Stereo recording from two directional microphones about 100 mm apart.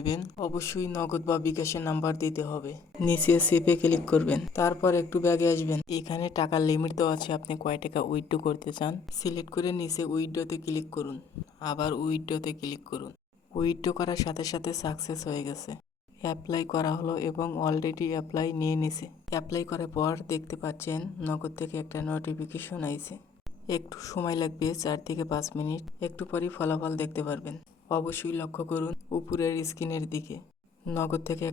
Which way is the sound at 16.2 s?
35° left (ahead or behind).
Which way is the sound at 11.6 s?
45° left (ahead or behind).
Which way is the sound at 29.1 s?
30° left (ahead or behind).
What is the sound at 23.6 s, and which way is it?
Speech, 35° left (ahead or behind).